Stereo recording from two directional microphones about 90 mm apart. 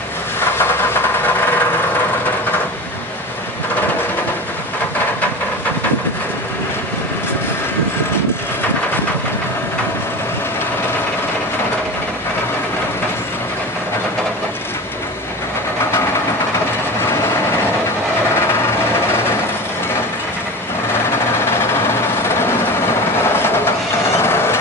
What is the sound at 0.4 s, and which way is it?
Vehicle, 25° left (ahead or behind).